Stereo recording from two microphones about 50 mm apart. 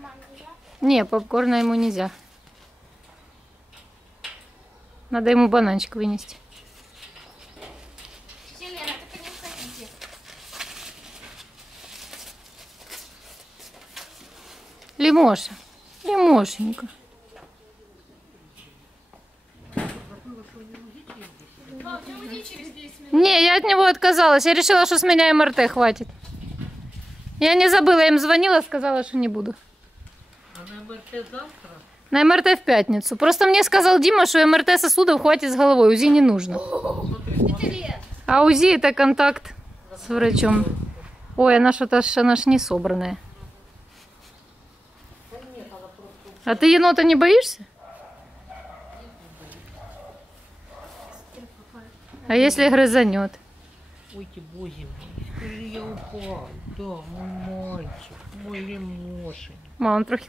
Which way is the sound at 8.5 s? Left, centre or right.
Centre.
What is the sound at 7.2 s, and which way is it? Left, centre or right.
Bird, centre.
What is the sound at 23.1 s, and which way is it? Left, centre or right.
A woman's voice, centre.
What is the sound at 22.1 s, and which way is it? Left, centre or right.
A woman's voice, centre.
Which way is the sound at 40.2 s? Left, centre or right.
Centre.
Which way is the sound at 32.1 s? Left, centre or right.
Centre.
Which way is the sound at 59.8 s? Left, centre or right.
Centre.